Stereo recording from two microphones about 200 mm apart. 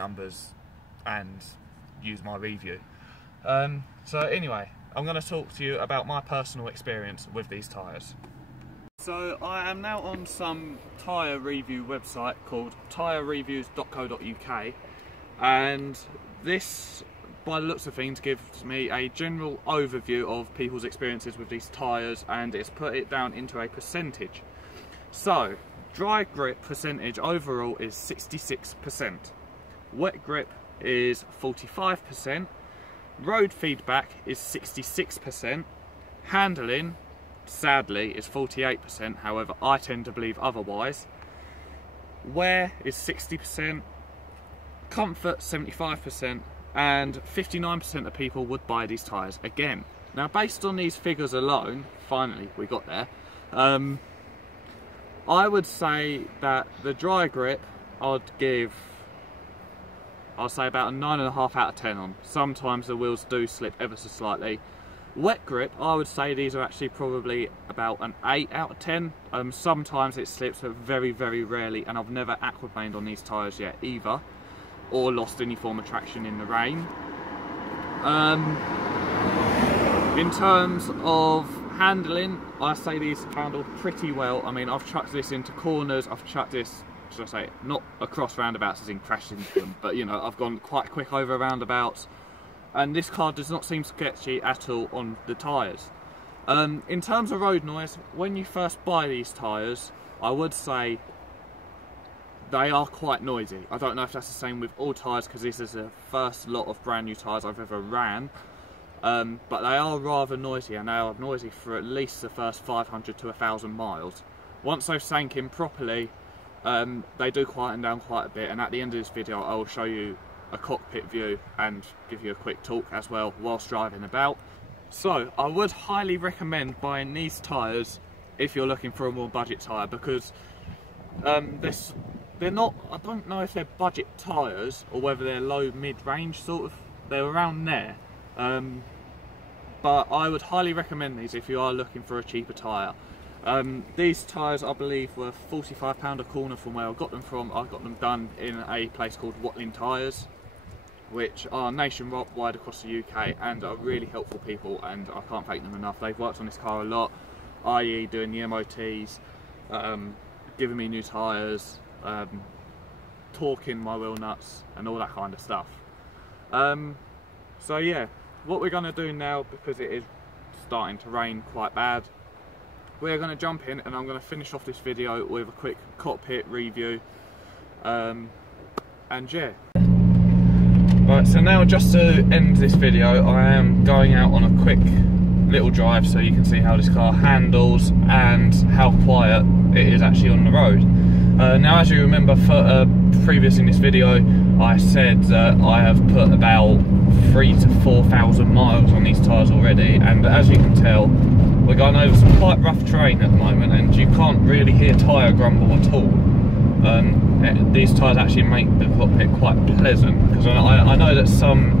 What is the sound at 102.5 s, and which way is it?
Speech, 10° right (ahead or behind).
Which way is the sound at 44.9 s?
5° right (ahead or behind).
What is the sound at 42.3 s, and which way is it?
Speech, 10° right (ahead or behind).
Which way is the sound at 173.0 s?
10° right (ahead or behind).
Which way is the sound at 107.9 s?
10° right (ahead or behind).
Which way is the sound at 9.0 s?
10° right (ahead or behind).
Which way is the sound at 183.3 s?
Centre (ahead or behind).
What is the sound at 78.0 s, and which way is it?
Speech, 5° right (ahead or behind).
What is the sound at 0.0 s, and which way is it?
Speech, 10° right (ahead or behind).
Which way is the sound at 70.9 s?
5° right (ahead or behind).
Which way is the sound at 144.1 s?
10° right (ahead or behind).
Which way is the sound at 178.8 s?
10° right (ahead or behind).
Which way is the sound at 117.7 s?
5° right (ahead or behind).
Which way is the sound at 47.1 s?
5° right (ahead or behind).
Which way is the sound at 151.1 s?
5° right (ahead or behind).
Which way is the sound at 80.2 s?
Centre (ahead or behind).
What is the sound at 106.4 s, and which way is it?
Speech, 30° right (ahead or behind).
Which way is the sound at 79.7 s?
40° left (ahead or behind).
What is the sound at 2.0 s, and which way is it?
Speech, 10° right (ahead or behind).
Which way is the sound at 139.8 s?
10° right (ahead or behind).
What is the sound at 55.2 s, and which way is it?
Speech, 10° right (ahead or behind).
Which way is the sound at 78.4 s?
25° left (ahead or behind).